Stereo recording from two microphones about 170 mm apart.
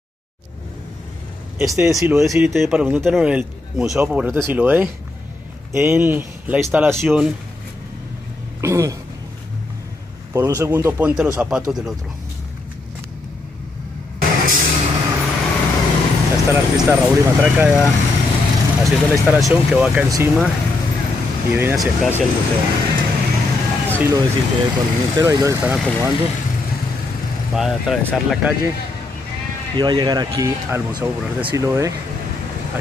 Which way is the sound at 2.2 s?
Centre (ahead or behind).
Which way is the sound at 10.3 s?
15° right (ahead or behind).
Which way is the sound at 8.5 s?
15° right (ahead or behind).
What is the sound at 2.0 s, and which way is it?
Speech, 15° right (ahead or behind).